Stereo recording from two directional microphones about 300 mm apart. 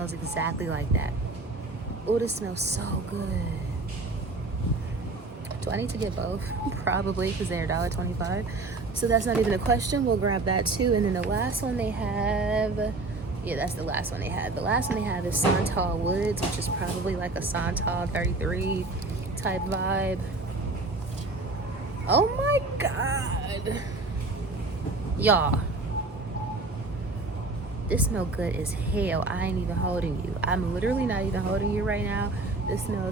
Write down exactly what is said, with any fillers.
smells exactly like that. Oh, this smells so good. Do I need to get both? Probably, because they're a dollar twenty-five. So that's not even a question. We'll grab that too. And then the last one they have, yeah, that's the last one they had. The last one they have is Santal Woods, which is probably like a Santal thirty-three type vibe. Oh my God. Y'all. This smells good as hell. I ain't even holding you. I'm literally not even holding you right now. This smells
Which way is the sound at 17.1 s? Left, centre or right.
Centre.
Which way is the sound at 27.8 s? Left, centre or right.
Centre.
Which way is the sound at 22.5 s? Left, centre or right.
Right.